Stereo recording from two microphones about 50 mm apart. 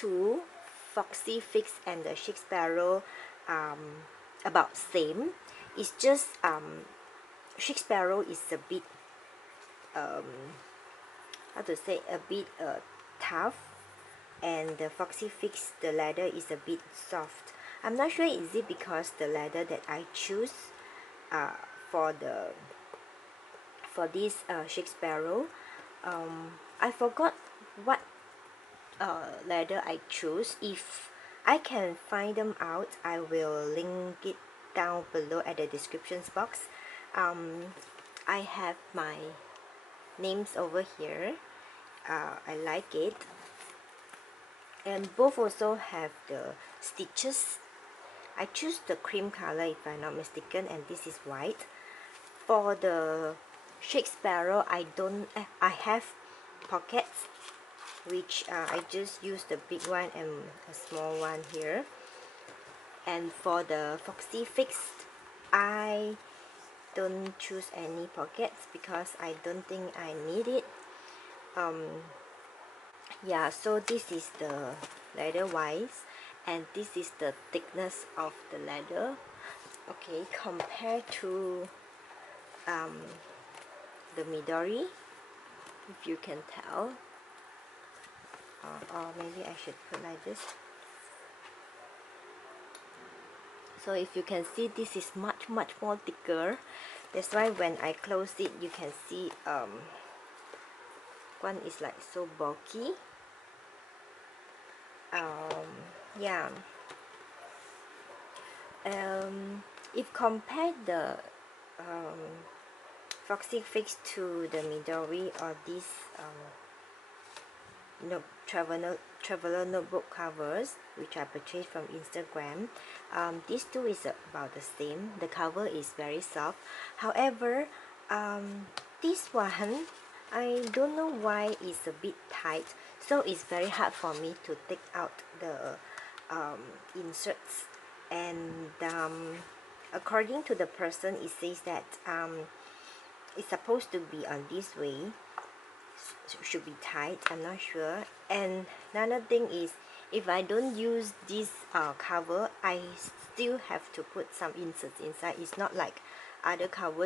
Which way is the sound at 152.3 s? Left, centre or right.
Centre.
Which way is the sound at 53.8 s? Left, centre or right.
Centre.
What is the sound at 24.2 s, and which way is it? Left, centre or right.
Speech, centre.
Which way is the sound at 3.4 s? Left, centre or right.
Centre.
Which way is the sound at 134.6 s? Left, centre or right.
Centre.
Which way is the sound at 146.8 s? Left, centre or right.
Centre.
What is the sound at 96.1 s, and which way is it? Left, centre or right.
Speech, centre.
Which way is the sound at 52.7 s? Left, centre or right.
Centre.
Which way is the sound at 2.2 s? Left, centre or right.
Centre.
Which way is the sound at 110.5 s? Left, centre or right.
Centre.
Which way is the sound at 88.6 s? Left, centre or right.
Centre.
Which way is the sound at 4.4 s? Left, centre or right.
Centre.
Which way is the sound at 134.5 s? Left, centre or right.
Left.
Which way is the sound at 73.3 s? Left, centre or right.
Centre.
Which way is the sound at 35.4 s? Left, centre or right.
Centre.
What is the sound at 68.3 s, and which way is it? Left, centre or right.
Speech, centre.